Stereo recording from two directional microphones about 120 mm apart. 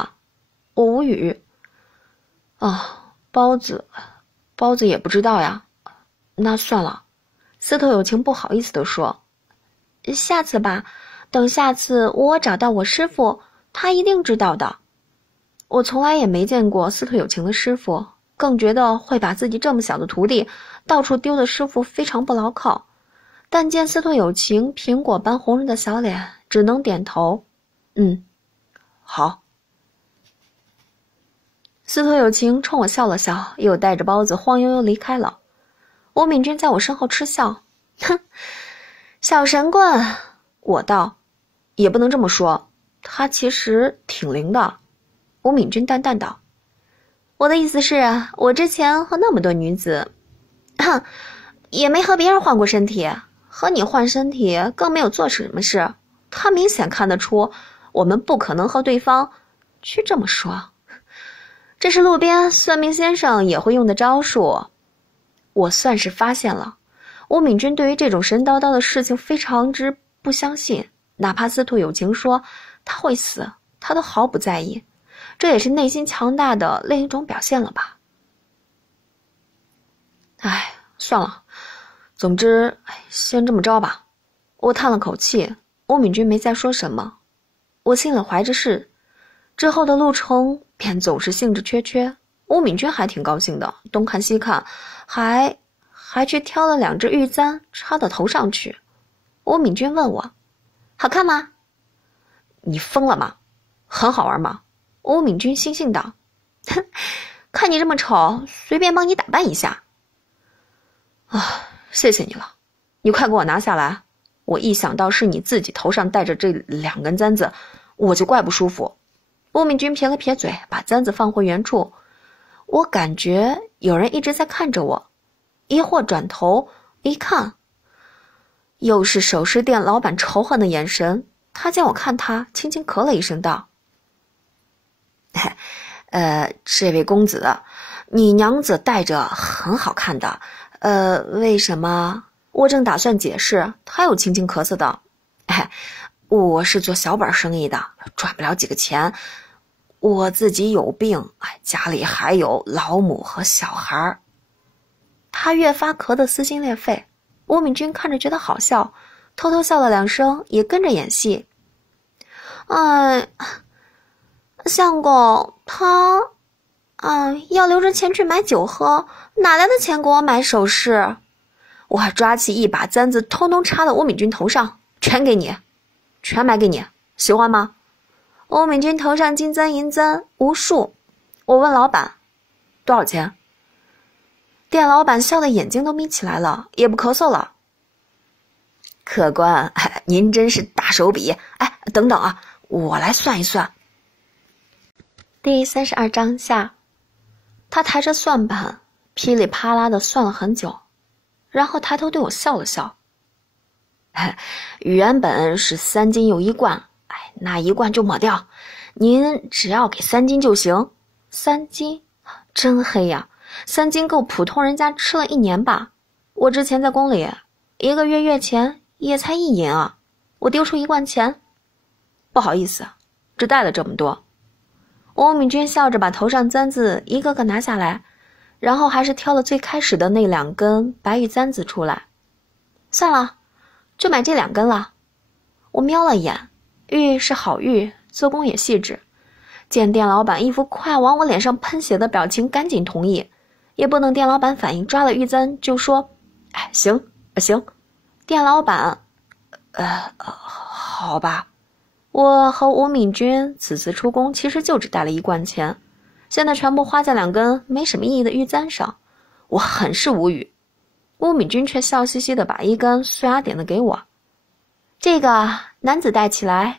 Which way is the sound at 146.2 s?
5° left (ahead or behind).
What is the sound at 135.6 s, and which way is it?
Speech, 5° right (ahead or behind).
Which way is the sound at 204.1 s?
Centre (ahead or behind).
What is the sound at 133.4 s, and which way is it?
Speech, 5° right (ahead or behind).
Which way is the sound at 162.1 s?
Centre (ahead or behind).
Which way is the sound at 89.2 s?
Centre (ahead or behind).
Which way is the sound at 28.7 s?
5° left (ahead or behind).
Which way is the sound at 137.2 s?
5° right (ahead or behind).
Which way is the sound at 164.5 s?
Centre (ahead or behind).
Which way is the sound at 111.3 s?
Centre (ahead or behind).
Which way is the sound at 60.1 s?
10° left (ahead or behind).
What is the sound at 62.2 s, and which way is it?
A woman's voice, 5° left (ahead or behind).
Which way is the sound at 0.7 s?
5° left (ahead or behind).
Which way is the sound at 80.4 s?
10° right (ahead or behind).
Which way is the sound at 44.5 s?
Centre (ahead or behind).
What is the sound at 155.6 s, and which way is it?
A child's voice, centre (ahead or behind).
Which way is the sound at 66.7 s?
Centre (ahead or behind).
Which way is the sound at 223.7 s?
Centre (ahead or behind).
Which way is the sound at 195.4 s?
5° right (ahead or behind).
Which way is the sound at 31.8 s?
5° left (ahead or behind).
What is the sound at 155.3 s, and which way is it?
A woman's voice, 5° right (ahead or behind).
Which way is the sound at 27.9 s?
30° left (ahead or behind).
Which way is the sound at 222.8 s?
Centre (ahead or behind).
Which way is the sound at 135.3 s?
20° right (ahead or behind).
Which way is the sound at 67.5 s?
10° left (ahead or behind).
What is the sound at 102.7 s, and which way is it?
A woman's voice, 5° left (ahead or behind).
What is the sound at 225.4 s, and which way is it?
A woman's voice, 10° left (ahead or behind).